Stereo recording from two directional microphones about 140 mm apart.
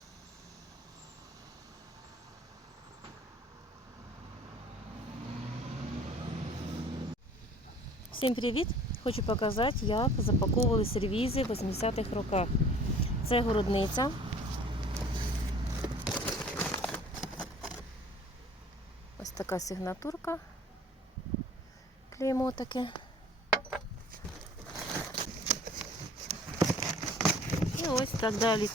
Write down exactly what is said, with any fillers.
Всім привіт! Хочу показати, як запаковували сервізи в вісімдесятих роках. Це городниця. Ось така сигнатурка. Клеймо таке. І ось так далі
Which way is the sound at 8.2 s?
40° left (ahead or behind).